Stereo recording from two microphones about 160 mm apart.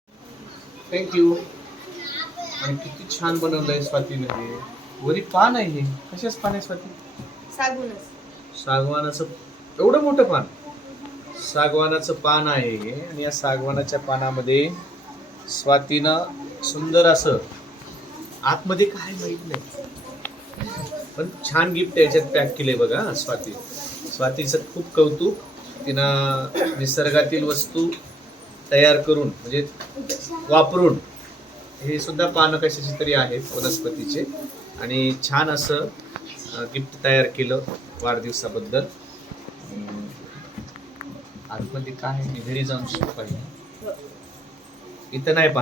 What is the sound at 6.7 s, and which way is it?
Speech, 15° left (ahead or behind).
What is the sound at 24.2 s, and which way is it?
Speech, 10° left (ahead or behind).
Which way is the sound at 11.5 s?
10° left (ahead or behind).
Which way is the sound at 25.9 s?
5° left (ahead or behind).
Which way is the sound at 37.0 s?
10° left (ahead or behind).